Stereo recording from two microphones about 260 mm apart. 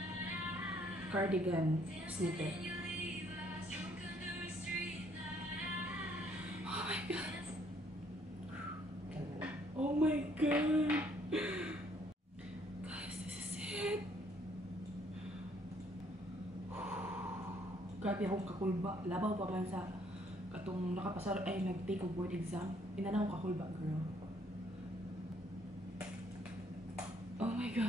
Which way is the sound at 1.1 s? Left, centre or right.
Centre.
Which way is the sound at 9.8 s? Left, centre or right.
Centre.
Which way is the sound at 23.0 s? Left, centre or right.
Right.